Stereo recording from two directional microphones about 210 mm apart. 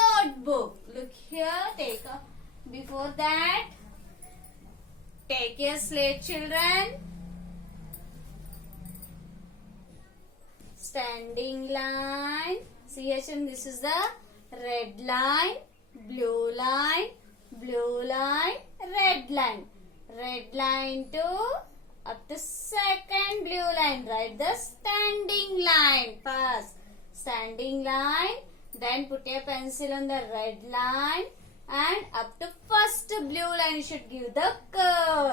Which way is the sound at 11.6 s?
10° left (ahead or behind).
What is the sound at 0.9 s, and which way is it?
A child's voice, centre (ahead or behind).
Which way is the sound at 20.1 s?
15° left (ahead or behind).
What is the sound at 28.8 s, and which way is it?
Speech, 15° left (ahead or behind).